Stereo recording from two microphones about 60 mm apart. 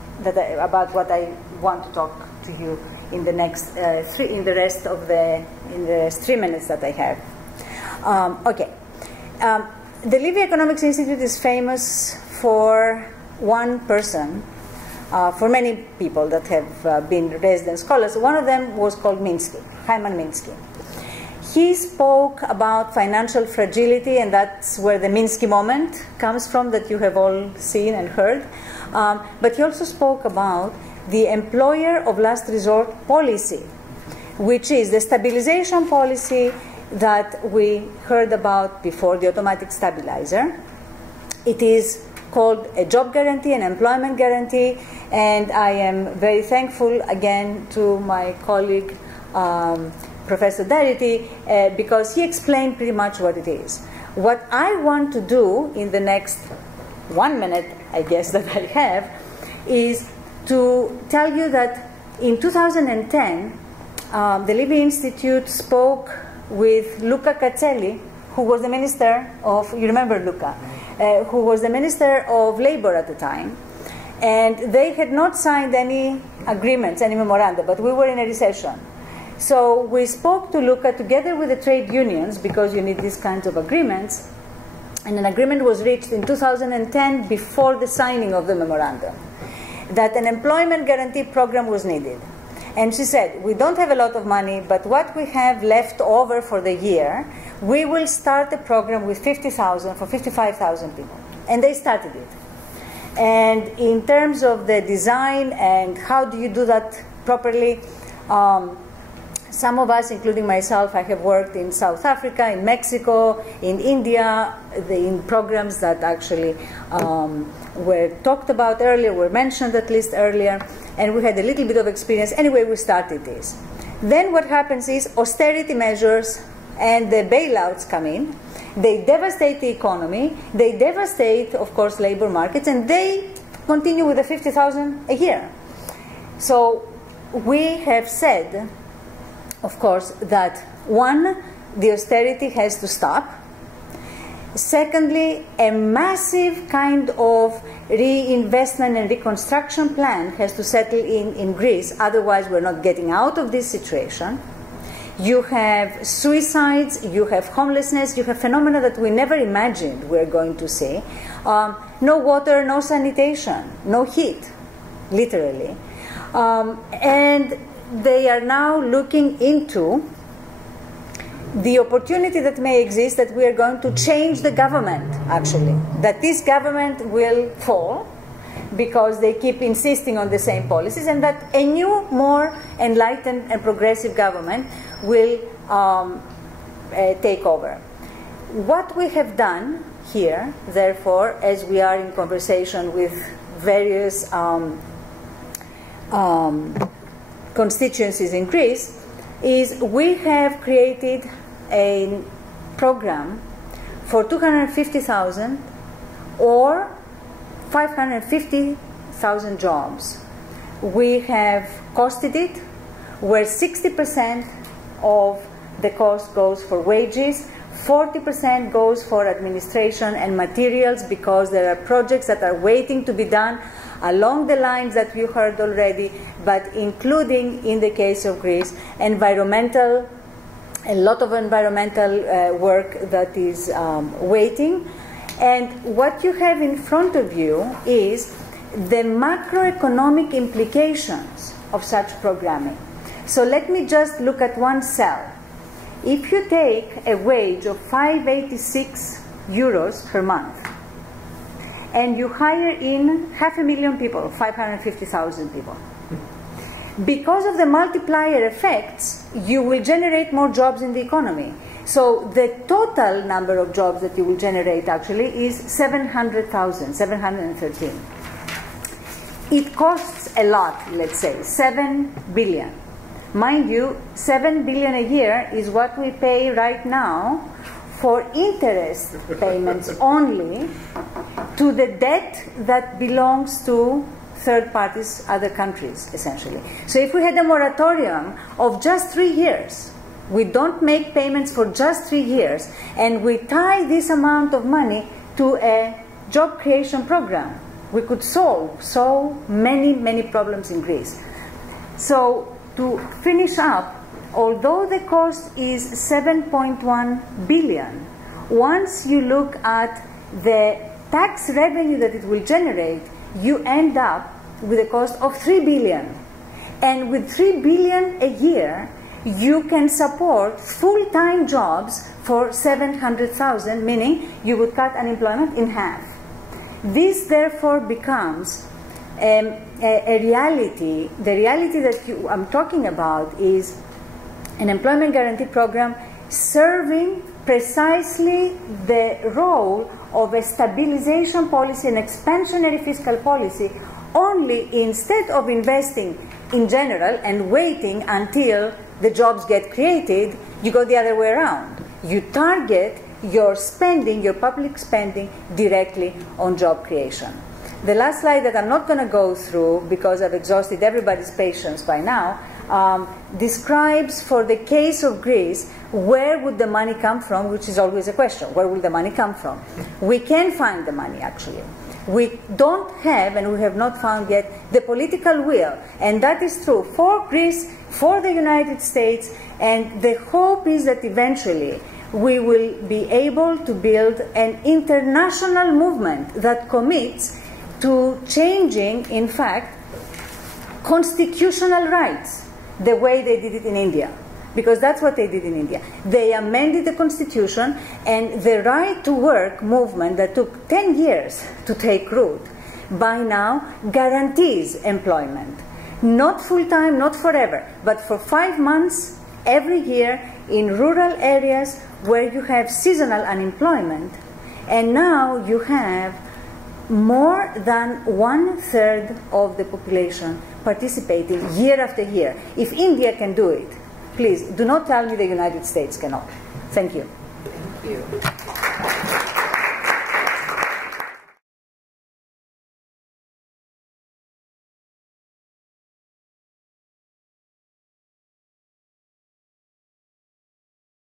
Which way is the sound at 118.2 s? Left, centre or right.
Left.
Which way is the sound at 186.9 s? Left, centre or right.
Left.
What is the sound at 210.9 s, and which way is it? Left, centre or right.
A woman's voice, left.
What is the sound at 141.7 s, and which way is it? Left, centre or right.
A woman's voice, left.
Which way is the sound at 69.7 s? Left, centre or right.
Left.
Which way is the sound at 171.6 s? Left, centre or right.
Left.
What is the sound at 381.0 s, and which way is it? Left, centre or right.
A woman's voice, left.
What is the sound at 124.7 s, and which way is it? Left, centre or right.
A woman's voice, left.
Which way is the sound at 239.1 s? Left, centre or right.
Left.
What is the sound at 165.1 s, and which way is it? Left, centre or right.
A woman's voice, left.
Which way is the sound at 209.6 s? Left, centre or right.
Left.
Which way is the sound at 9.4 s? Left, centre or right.
Left.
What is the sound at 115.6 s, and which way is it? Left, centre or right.
A woman's voice, left.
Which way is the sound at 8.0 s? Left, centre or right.
Left.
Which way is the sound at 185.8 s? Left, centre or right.
Left.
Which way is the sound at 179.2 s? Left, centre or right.
Left.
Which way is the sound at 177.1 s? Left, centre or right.
Left.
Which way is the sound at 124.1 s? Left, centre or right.
Left.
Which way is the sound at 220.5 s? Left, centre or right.
Left.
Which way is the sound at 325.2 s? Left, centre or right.
Left.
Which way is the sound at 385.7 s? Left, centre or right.
Left.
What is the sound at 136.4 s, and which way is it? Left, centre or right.
A woman's voice, left.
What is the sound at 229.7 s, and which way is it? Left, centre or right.
A woman's voice, left.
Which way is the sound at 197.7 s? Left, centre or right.
Left.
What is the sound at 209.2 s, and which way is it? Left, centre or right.
A woman's voice, left.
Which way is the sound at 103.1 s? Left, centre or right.
Left.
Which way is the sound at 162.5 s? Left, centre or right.
Left.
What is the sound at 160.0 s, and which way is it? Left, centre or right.
Speech, left.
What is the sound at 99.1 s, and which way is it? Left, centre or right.
A woman's voice, left.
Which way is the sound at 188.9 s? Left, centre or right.
Left.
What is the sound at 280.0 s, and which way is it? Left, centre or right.
A woman's voice, left.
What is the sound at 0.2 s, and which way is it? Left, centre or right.
A man's voice, left.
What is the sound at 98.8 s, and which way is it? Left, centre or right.
A woman's voice, left.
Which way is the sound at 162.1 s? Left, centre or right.
Left.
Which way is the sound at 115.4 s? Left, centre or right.
Left.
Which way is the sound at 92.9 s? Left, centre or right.
Left.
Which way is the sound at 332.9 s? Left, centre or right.
Left.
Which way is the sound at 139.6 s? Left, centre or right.
Left.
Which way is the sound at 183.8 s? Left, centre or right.
Left.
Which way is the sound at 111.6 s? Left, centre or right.
Left.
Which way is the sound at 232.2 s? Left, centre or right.
Left.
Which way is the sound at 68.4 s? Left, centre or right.
Left.